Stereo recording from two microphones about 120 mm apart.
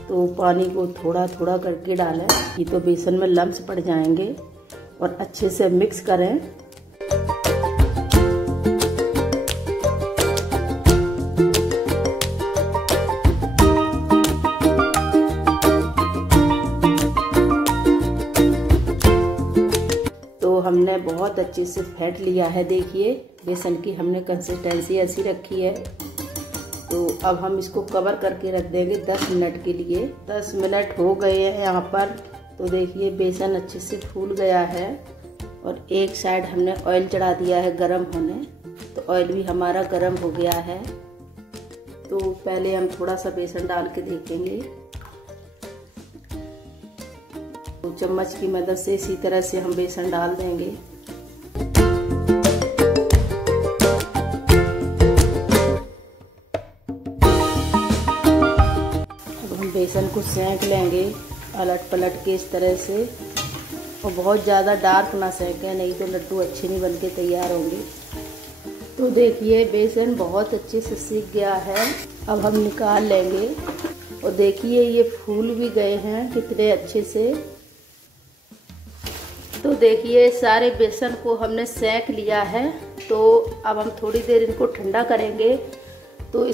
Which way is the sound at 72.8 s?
35° right (ahead or behind).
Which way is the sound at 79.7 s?
Centre (ahead or behind).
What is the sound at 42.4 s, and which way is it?
Speech, 40° right (ahead or behind).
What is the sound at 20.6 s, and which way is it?
Music, 25° right (ahead or behind).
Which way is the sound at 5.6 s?
25° right (ahead or behind).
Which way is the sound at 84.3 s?
5° right (ahead or behind).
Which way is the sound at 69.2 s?
45° right (ahead or behind).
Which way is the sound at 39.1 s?
40° right (ahead or behind).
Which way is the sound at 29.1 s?
40° right (ahead or behind).